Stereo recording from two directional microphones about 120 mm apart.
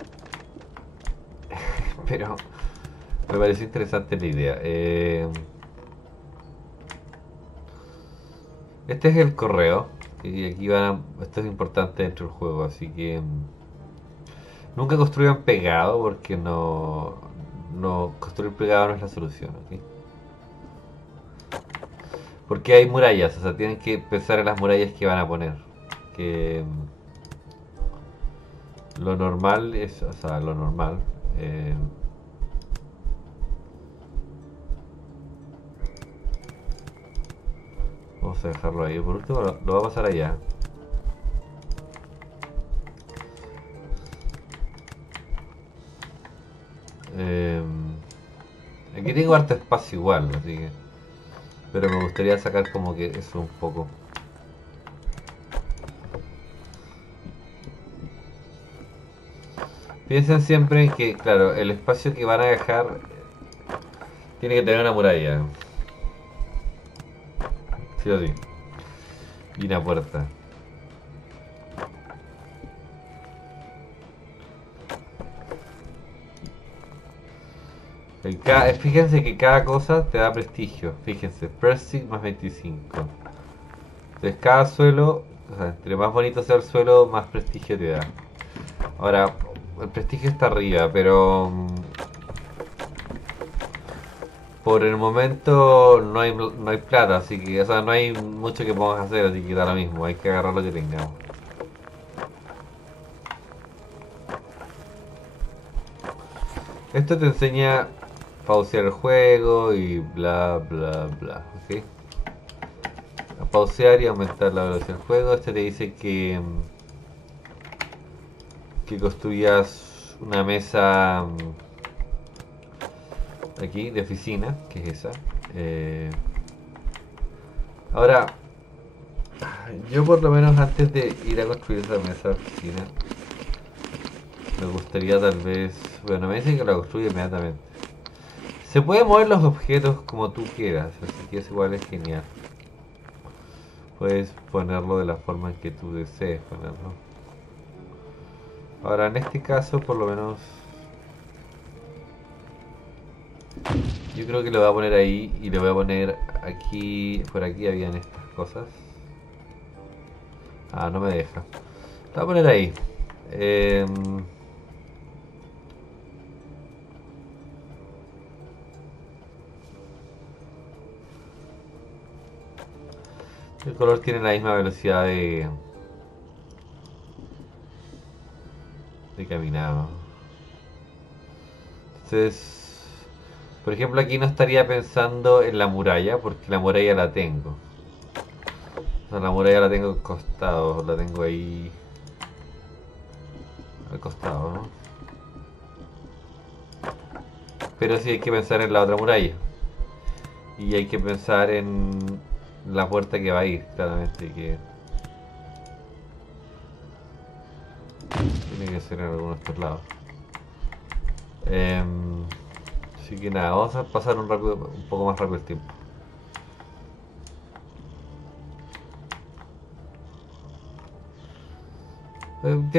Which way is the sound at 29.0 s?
5° right (ahead or behind).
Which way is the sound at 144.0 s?
5° right (ahead or behind).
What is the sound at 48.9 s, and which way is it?
Speech, 5° right (ahead or behind).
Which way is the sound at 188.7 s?
5° right (ahead or behind).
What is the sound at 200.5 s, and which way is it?
A man's voice, 5° right (ahead or behind).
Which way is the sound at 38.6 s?
5° right (ahead or behind).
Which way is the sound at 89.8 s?
5° right (ahead or behind).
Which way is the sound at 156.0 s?
5° right (ahead or behind).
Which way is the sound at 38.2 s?
5° right (ahead or behind).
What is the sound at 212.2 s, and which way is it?
Typing, 20° right (ahead or behind).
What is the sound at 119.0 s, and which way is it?
Speech, centre (ahead or behind).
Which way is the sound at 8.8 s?
5° right (ahead or behind).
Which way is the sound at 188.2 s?
Centre (ahead or behind).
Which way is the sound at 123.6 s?
5° right (ahead or behind).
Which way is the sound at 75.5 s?
Centre (ahead or behind).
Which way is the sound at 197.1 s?
Centre (ahead or behind).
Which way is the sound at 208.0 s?
Centre (ahead or behind).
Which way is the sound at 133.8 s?
Centre (ahead or behind).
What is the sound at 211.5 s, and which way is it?
A man's voice, 5° right (ahead or behind).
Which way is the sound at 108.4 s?
Centre (ahead or behind).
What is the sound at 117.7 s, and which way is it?
Typing, 25° right (ahead or behind).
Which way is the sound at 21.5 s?
Centre (ahead or behind).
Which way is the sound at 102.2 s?
Centre (ahead or behind).